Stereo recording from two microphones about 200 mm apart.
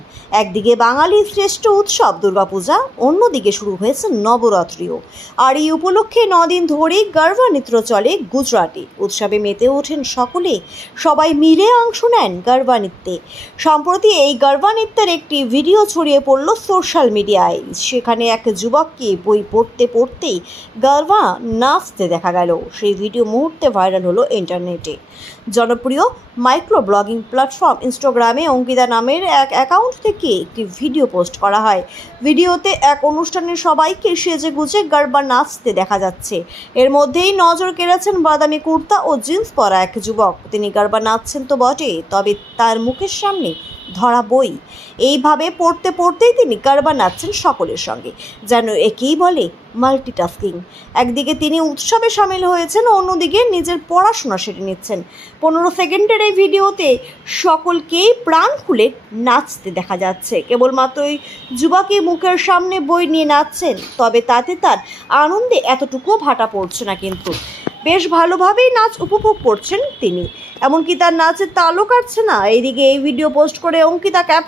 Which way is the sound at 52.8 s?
Centre (ahead or behind).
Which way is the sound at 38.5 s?
Centre (ahead or behind).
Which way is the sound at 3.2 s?
15° left (ahead or behind).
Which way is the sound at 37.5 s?
20° left (ahead or behind).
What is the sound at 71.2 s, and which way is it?
A woman's voice, 5° left (ahead or behind).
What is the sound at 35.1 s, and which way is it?
A woman's voice, 5° left (ahead or behind).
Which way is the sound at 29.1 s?
15° left (ahead or behind).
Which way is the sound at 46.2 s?
15° left (ahead or behind).